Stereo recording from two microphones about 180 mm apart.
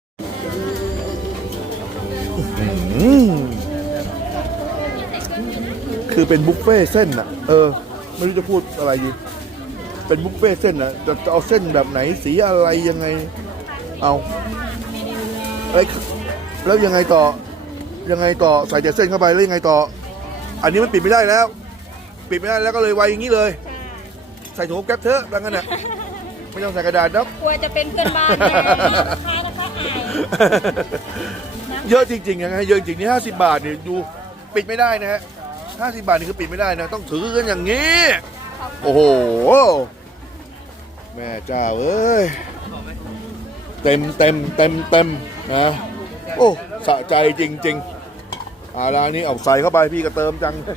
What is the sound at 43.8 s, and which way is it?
Speech, 35° left (ahead or behind).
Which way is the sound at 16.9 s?
25° right (ahead or behind).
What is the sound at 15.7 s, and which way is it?
Speech, 30° right (ahead or behind).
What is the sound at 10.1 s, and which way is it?
Speech, 30° right (ahead or behind).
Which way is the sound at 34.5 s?
5° right (ahead or behind).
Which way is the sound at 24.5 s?
15° right (ahead or behind).